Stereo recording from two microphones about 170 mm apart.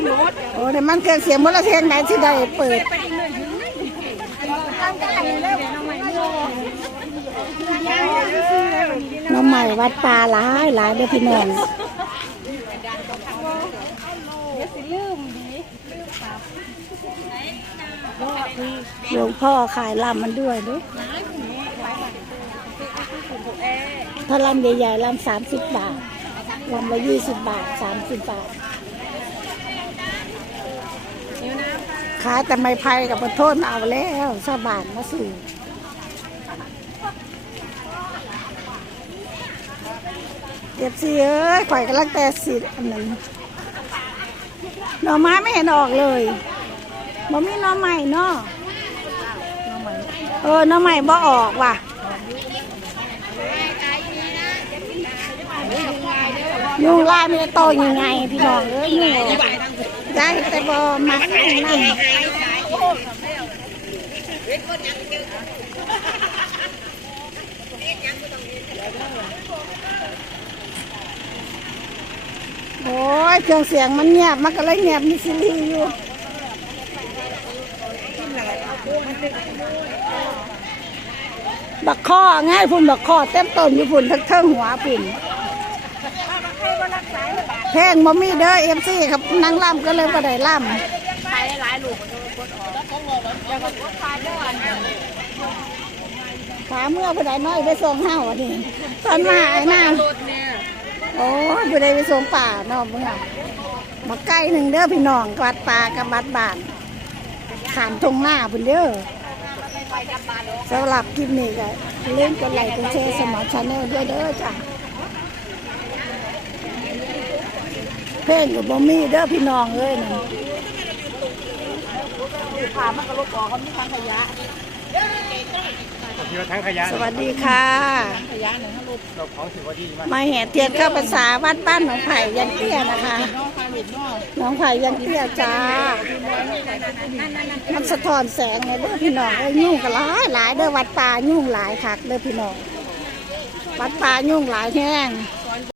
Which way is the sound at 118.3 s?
25° right (ahead or behind).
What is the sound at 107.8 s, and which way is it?
Speech, 20° right (ahead or behind).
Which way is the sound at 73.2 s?
20° right (ahead or behind).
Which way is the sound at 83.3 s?
15° right (ahead or behind).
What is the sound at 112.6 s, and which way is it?
Speech, 35° right (ahead or behind).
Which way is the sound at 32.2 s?
20° right (ahead or behind).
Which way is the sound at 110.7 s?
15° right (ahead or behind).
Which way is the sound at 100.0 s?
70° right (ahead or behind).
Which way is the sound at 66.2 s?
40° left (ahead or behind).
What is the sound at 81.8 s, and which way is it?
Speech, 10° right (ahead or behind).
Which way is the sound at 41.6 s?
20° right (ahead or behind).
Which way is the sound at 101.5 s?
20° right (ahead or behind).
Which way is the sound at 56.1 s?
40° right (ahead or behind).